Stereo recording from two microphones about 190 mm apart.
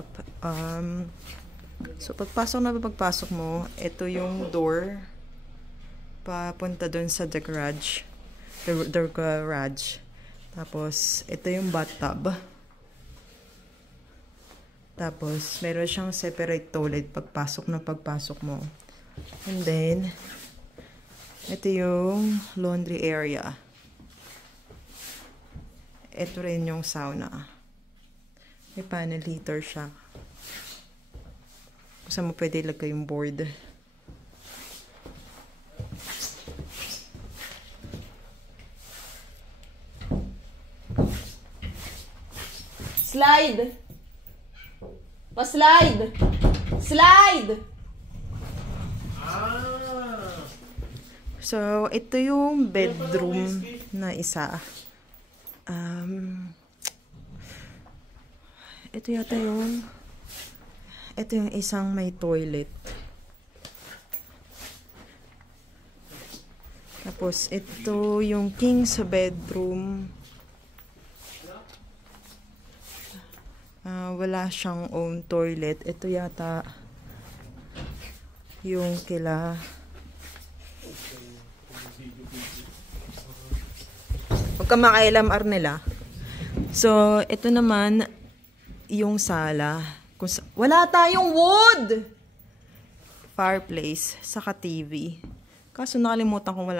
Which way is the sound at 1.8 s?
20° right (ahead or behind).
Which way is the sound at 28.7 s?
20° right (ahead or behind).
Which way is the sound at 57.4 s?
10° right (ahead or behind).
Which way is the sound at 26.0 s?
5° right (ahead or behind).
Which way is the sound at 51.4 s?
5° right (ahead or behind).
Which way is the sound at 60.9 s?
15° right (ahead or behind).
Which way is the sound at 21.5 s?
10° right (ahead or behind).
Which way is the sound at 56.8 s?
15° right (ahead or behind).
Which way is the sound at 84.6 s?
15° right (ahead or behind).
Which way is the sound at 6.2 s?
Centre (ahead or behind).